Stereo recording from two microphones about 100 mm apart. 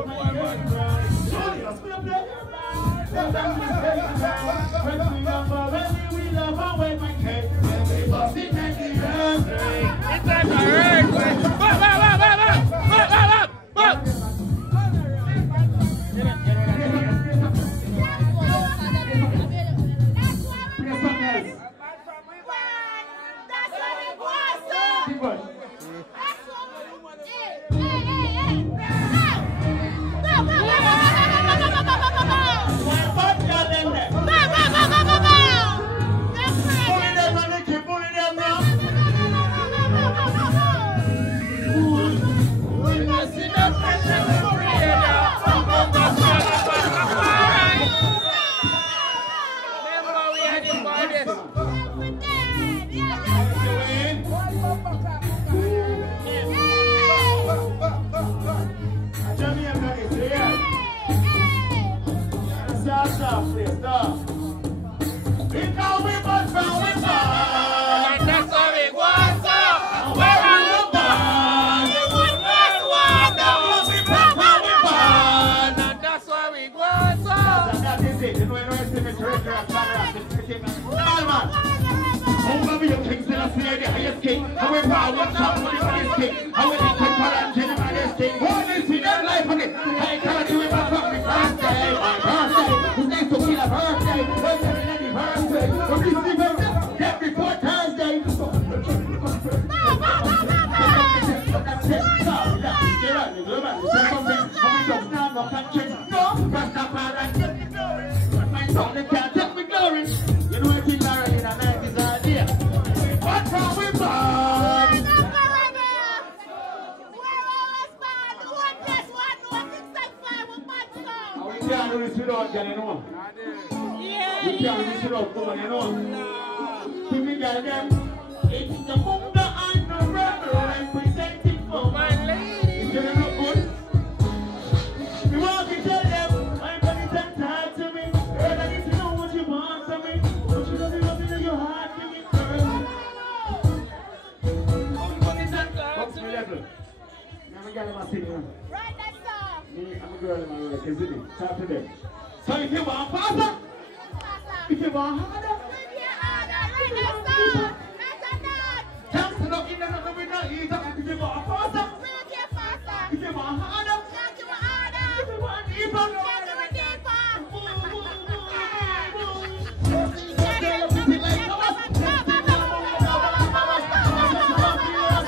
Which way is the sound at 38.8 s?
40° right (ahead or behind).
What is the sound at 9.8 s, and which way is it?
Music, 50° right (ahead or behind).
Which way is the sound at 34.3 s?
Centre (ahead or behind).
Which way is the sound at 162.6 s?
40° right (ahead or behind).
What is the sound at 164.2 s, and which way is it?
Music, 40° right (ahead or behind).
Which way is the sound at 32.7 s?
35° right (ahead or behind).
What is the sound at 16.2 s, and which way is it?
Music, 40° right (ahead or behind).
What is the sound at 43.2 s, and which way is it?
Music, 45° right (ahead or behind).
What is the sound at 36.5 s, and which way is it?
Music, 20° right (ahead or behind).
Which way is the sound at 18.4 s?
40° right (ahead or behind).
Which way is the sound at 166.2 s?
40° right (ahead or behind).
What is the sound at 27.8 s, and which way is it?
Music, 40° right (ahead or behind).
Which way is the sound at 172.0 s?
30° right (ahead or behind).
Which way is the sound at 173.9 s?
45° right (ahead or behind).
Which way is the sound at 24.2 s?
35° right (ahead or behind).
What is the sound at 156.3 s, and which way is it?
Music, 45° right (ahead or behind).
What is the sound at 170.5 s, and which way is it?
Music, 5° right (ahead or behind).